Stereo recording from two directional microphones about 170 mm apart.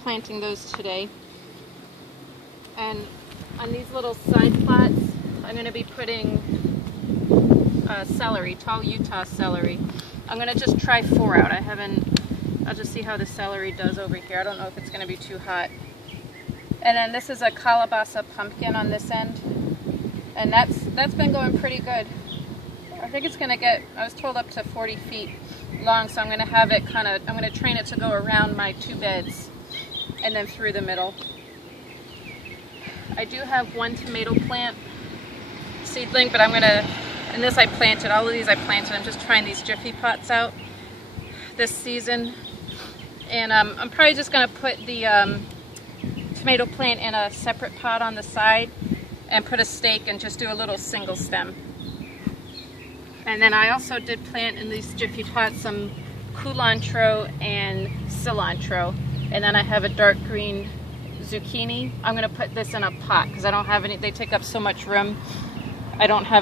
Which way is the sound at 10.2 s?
10° right (ahead or behind).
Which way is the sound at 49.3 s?
20° left (ahead or behind).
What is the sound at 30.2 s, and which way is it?
Speech, 20° right (ahead or behind).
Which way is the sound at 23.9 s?
15° right (ahead or behind).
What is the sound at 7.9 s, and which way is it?
Speech, 5° right (ahead or behind).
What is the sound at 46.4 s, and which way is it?
A woman's voice, 10° left (ahead or behind).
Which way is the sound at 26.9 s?
20° right (ahead or behind).